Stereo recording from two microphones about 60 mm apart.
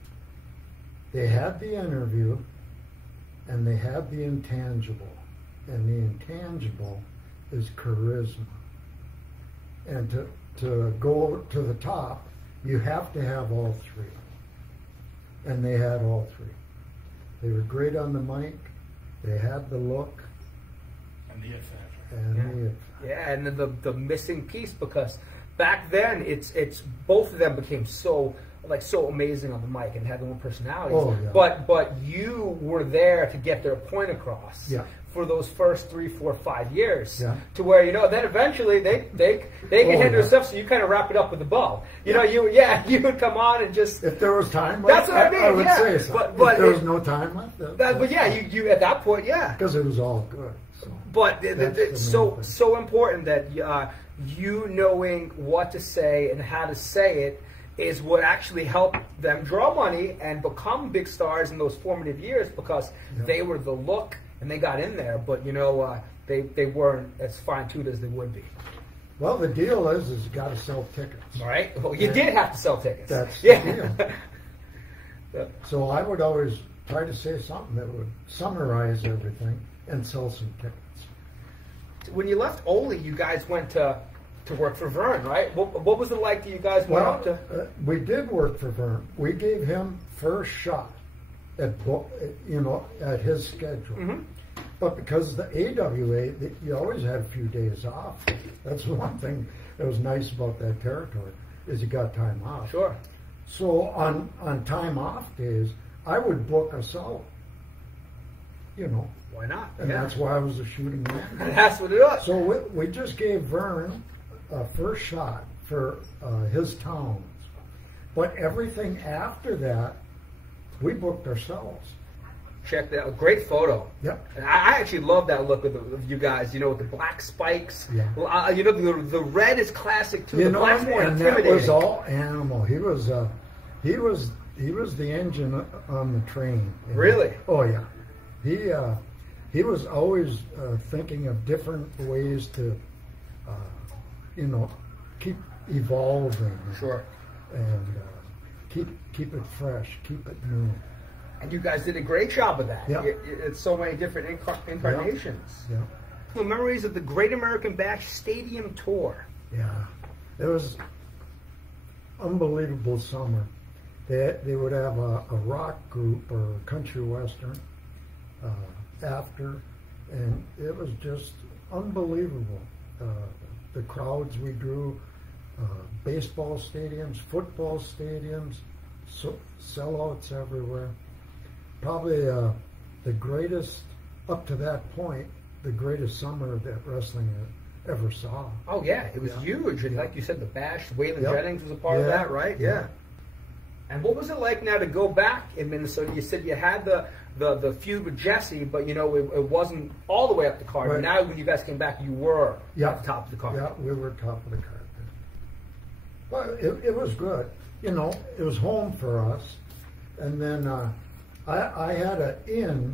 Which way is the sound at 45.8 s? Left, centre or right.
Left.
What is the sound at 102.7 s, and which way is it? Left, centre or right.
Speech, right.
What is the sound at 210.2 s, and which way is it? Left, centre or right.
Speech, left.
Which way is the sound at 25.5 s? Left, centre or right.
Right.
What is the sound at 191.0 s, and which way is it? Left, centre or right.
Speech, centre.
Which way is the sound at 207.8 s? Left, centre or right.
Left.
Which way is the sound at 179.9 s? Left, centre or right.
Left.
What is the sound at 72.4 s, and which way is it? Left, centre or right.
Speech, right.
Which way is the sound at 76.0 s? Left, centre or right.
Left.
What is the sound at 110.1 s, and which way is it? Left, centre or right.
Speech, left.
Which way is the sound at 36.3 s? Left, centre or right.
Right.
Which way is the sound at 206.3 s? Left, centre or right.
Left.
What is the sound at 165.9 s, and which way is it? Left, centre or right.
Speech, centre.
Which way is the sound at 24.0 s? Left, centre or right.
Right.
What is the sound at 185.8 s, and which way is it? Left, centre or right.
Speech, left.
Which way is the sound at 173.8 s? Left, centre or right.
Left.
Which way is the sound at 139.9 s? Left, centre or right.
Left.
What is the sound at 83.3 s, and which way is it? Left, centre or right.
Speech, right.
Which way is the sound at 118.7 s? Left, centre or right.
Left.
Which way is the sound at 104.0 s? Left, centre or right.
Left.